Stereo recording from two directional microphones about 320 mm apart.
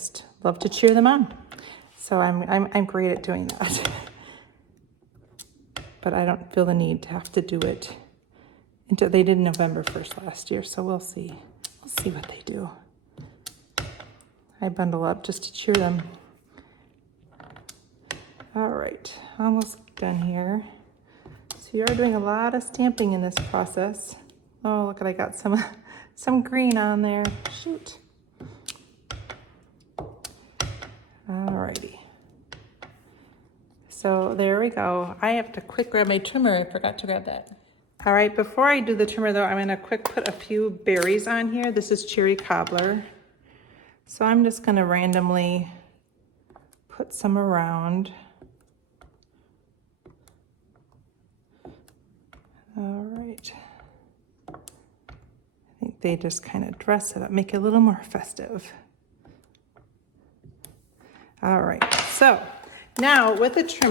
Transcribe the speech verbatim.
Just love to cheer them on. So I'm, I'm, I'm great at doing that. But I don't feel the need to have to do it until they did November first last year. So we'll see. We'll see what they do. I bundle up just to cheer them. All right, almost done here. So you are doing a lot of stamping in this process. Oh, look, I got some, some green on there. Shoot. All righty. So there we go. I have to quick grab my trimmer. I forgot to grab that. All right, before I do the trimmer though, I'm gonna quick put a few berries on here. This is cherry cobbler. So I'm just gonna randomly put some around. All right. I think they just kind of dress it up, make it a little more festive. All right, so now with the trimmer,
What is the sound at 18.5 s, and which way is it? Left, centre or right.
Speech, centre.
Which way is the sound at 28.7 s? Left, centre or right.
Centre.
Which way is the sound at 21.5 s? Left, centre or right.
Centre.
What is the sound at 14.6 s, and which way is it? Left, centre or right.
Speech, centre.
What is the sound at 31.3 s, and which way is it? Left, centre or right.
Speech, centre.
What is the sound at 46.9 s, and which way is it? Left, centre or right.
Speech, centre.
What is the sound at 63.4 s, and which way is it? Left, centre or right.
Speech, centre.